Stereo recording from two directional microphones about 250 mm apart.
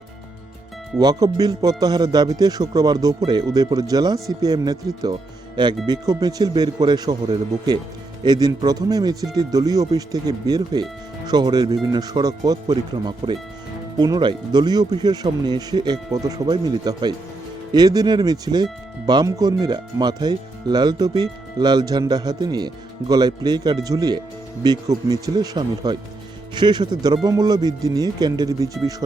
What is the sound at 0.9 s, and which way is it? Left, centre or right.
Speech, centre.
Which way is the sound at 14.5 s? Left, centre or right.
Centre.